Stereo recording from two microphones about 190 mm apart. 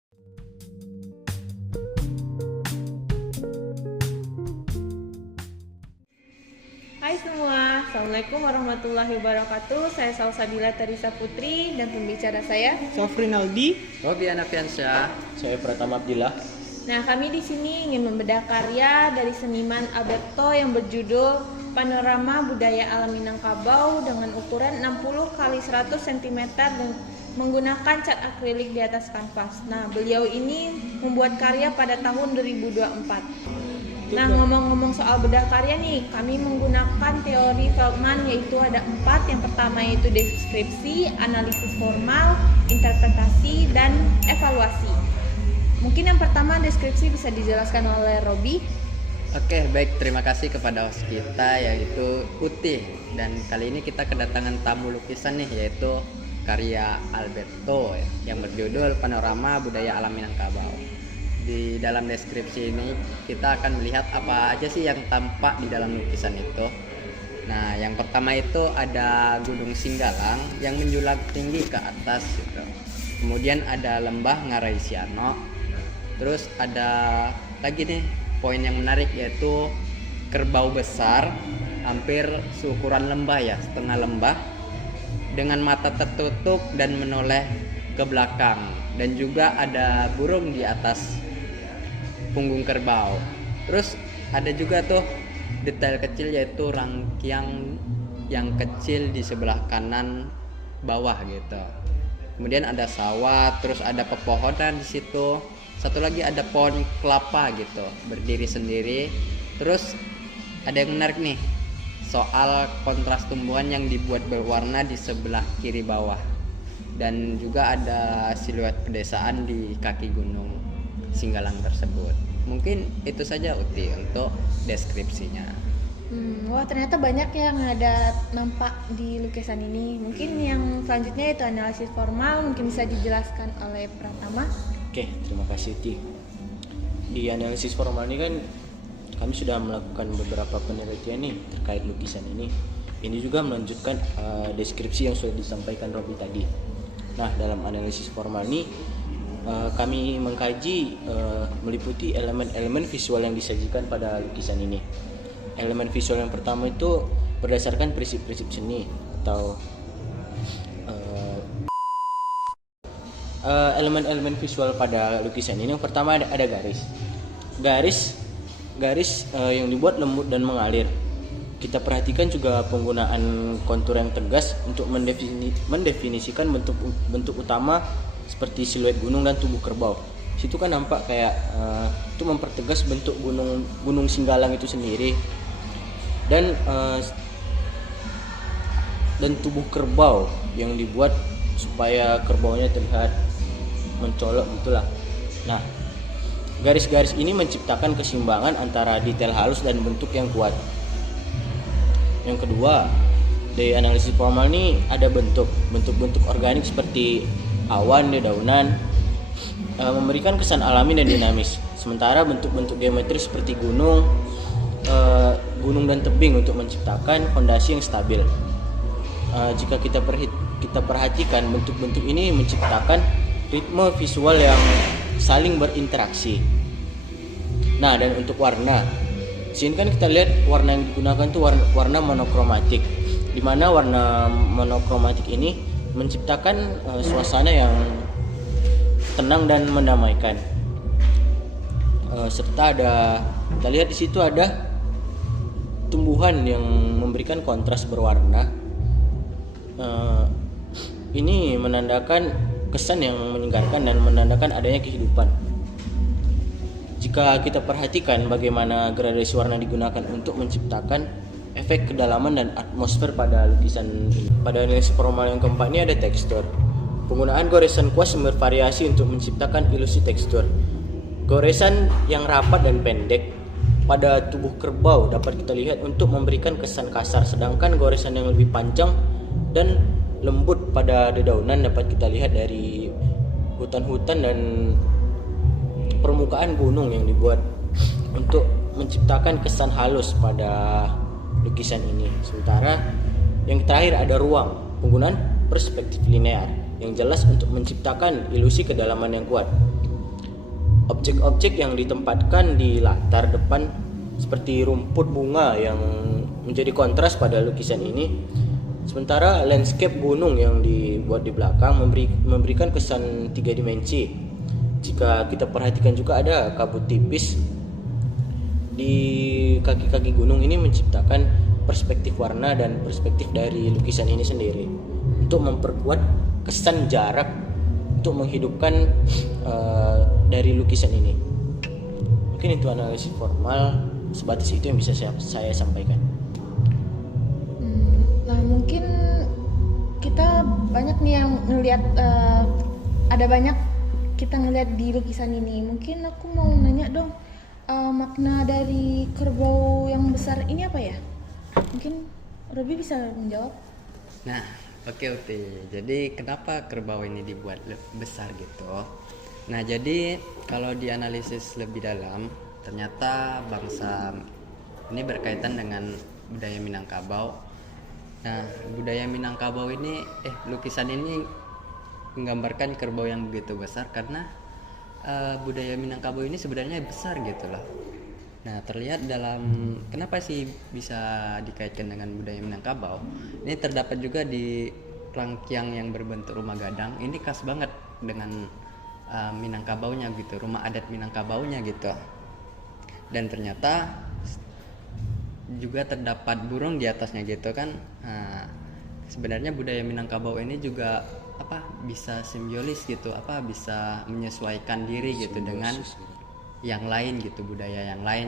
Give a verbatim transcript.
Hai semua, Assalamualaikum warahmatullahi wabarakatuh. Saya Salsabila Teresa Putri dan pembicara saya Sofrin Aldi, Robi Anafiansyah, saya Pratama Abdillah. Nah, kami di sini ingin membedah karya dari seniman Alberto yang berjudul Panorama Budaya Alam Minangkabau dengan ukuran enam puluh kali seratus sentimeter dan menggunakan cat akrilik di atas kanvas. Nah, beliau ini membuat karya pada tahun dua ribu dua puluh empat. Nah, ngomong-ngomong soal bedah karya nih, kami menggunakan teori Feldman, yaitu ada empat. Yang pertama yaitu deskripsi, analisis formal, interpretasi, dan evaluasi. Mungkin yang pertama deskripsi bisa dijelaskan oleh Robi. Oke, baik. Terima kasih kepada host kita yaitu Putih. Dan kali ini kita kedatangan tamu lukisan nih, yaitu karya Alberto ya, yang berjudul Panorama Budaya Alam Minangkabau. Di dalam deskripsi ini kita akan melihat apa aja sih yang tampak di dalam lukisan itu. Nah, yang pertama itu ada Gunung Singgalang yang menjulang tinggi ke atas gitu. Kemudian ada Lembah Ngarai Siano. Terus ada lagi nih poin yang menarik yaitu kerbau besar hampir seukuran lembah ya, setengah lembah dengan mata tertutup dan menoleh ke belakang. Dan juga ada burung di atas punggung kerbau. Terus ada juga tuh detail kecil yaitu rangkiang yang kecil di sebelah kanan bawah gitu. Kemudian ada sawah, terus ada pepohonan di situ. Satu lagi ada pohon kelapa gitu, berdiri sendiri. Terus ada yang menarik nih soal kontras tumbuhan yang dibuat berwarna di sebelah kiri bawah. Dan juga ada siluet pedesaan di kaki gunung Singgalang tersebut. Mungkin itu saja Uti untuk deskripsinya. Hmm, wah ternyata banyak yang ada nampak di lukisan ini. Mungkin yang selanjutnya itu analisis formal, mungkin bisa dijelaskan oleh Pratama. Oke, terima kasih Uti. Di analisis formal ini kan kami sudah melakukan beberapa penelitian nih terkait lukisan ini. Ini juga melanjutkan uh, deskripsi yang sudah disampaikan Robi tadi. Nah, dalam analisis formal ini Uh, kami mengkaji uh, meliputi elemen-elemen visual yang disajikan pada lukisan ini. Elemen visual yang pertama itu berdasarkan prinsip-prinsip seni atau uh, uh, elemen-elemen visual pada lukisan ini. Yang pertama ada, ada garis, garis, garis uh, yang dibuat lembut dan mengalir. Kita perhatikan juga penggunaan kontur yang tegas untuk mendefini, mendefinisikan bentuk bentuk utama seperti siluet gunung dan tubuh kerbau. Situ kan nampak kayak uh, itu mempertegas bentuk gunung Gunung Singgalang itu sendiri. Dan uh, dan tubuh kerbau yang dibuat supaya kerbaunya terlihat mencolok gitulah. Nah, garis-garis ini menciptakan keseimbangan antara detail halus dan bentuk yang kuat. Yang kedua, dari analisis formal ini ada bentuk bentuk-bentuk organik seperti awan di daunan, uh, memberikan kesan alami dan dinamis. Sementara bentuk-bentuk geometris seperti gunung, uh, gunung dan tebing untuk menciptakan fondasi yang stabil. Uh, jika kita perhit, kita perhatikan bentuk-bentuk ini menciptakan ritme visual yang saling berinteraksi. Nah, dan untuk warna, sini kan kita lihat warna yang digunakan itu warna, warna monokromatik, di mana warna monokromatik ini menciptakan uh, suasana yang tenang dan mendamaikan. Uh, serta ada, kita lihat di situ ada tumbuhan yang memberikan kontras berwarna. Uh, ini menandakan kesan yang menyegarkan dan menandakan adanya kehidupan. Jika kita perhatikan bagaimana gradasi warna digunakan untuk menciptakan efek kedalaman dan atmosfer pada lukisan ini. Pada nilai formal yang keempat ini ada tekstur. Penggunaan goresan kuas bervariasi untuk menciptakan ilusi tekstur. Goresan yang rapat dan pendek pada tubuh kerbau dapat kita lihat untuk memberikan kesan kasar, sedangkan goresan yang lebih panjang dan lembut pada dedaunan dapat kita lihat dari hutan-hutan dan permukaan gunung yang dibuat untuk menciptakan kesan halus pada lukisan ini. Sementara yang terakhir ada ruang, penggunaan perspektif linear yang jelas untuk menciptakan ilusi kedalaman yang kuat. Objek-objek yang ditempatkan di latar depan seperti rumput bunga yang menjadi kontras pada lukisan ini. Sementara landscape gunung yang dibuat di belakang memberi, memberikan kesan tiga dimensi. Jika kita perhatikan juga ada kabut tipis di kaki-kaki gunung, ini menciptakan perspektif warna dan perspektif dari lukisan ini sendiri untuk memperkuat kesan jarak untuk menghidupkan uh, dari lukisan ini. Mungkin itu analisis formal, sebatas itu yang bisa saya, saya sampaikan. Hmm, nah mungkin kita banyak nih yang ngelihat uh, ada banyak kita ngeliat di lukisan ini. Mungkin aku mau nanya dong, uh, makna dari kerbau yang besar ini apa ya? Mungkin Robi bisa menjawab. Nah, oke okay, oke. Okay. Jadi kenapa kerbau ini dibuat besar gitu? Nah, jadi kalau dianalisis lebih dalam, ternyata bangsa ini berkaitan dengan budaya Minangkabau. Nah, budaya Minangkabau ini, eh lukisan ini menggambarkan kerbau yang begitu besar karena uh, budaya Minangkabau ini sebenarnya besar gitu loh. Nah, terlihat dalam kenapa sih bisa dikaitkan dengan budaya Minangkabau? Ini terdapat juga di rangkiang yang berbentuk rumah gadang. Ini khas banget dengan uh, Minangkabaunya gitu, rumah adat Minangkabaunya gitu. Dan ternyata juga terdapat burung di atasnya gitu kan. Nah, sebenarnya budaya Minangkabau ini juga apa bisa simbiolis gitu, apa bisa menyesuaikan diri gitu dengan yang lain gitu, budaya yang lain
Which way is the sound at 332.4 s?
35° right (ahead or behind).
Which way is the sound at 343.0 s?
50° left (ahead or behind).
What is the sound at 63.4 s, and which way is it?
Speech, 45° right (ahead or behind).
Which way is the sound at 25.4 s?
55° left (ahead or behind).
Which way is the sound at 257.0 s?
30° right (ahead or behind).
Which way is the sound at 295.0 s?
25° right (ahead or behind).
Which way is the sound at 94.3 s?
45° right (ahead or behind).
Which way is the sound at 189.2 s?
30° right (ahead or behind).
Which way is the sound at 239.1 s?
30° right (ahead or behind).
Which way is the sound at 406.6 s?
40° right (ahead or behind).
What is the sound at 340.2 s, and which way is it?
A woman's voice, 50° left (ahead or behind).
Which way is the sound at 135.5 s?
30° right (ahead or behind).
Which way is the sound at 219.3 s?
30° right (ahead or behind).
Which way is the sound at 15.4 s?
30° right (ahead or behind).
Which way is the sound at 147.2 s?
30° right (ahead or behind).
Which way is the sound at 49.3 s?
45° right (ahead or behind).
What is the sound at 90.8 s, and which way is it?
A man's voice, 45° right (ahead or behind).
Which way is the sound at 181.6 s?
30° right (ahead or behind).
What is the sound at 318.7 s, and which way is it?
A man's voice, 30° right (ahead or behind).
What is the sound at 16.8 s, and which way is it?
A woman's voice, 55° left (ahead or behind).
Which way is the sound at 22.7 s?
55° left (ahead or behind).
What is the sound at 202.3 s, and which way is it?
A man's voice, 35° right (ahead or behind).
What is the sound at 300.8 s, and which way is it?
A man's voice, 30° right (ahead or behind).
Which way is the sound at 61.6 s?
45° right (ahead or behind).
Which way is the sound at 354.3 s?
50° right (ahead or behind).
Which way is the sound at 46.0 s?
50° left (ahead or behind).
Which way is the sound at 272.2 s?
30° right (ahead or behind).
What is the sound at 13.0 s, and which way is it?
Speech, 40° right (ahead or behind).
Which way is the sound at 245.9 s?
30° right (ahead or behind).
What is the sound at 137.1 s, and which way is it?
Speech, 30° right (ahead or behind).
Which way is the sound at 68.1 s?
45° right (ahead or behind).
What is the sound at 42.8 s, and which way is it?
A woman's voice, 50° left (ahead or behind).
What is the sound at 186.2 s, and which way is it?
A man's voice, 30° right (ahead or behind).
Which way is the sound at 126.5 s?
50° left (ahead or behind).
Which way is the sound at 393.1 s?
45° right (ahead or behind).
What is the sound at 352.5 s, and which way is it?
Mantra, 50° left (ahead or behind).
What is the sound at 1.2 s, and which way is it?
Music, centre (ahead or behind).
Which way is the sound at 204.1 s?
30° right (ahead or behind).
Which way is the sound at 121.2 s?
40° right (ahead or behind).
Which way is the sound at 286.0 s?
30° right (ahead or behind).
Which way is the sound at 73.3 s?
40° right (ahead or behind).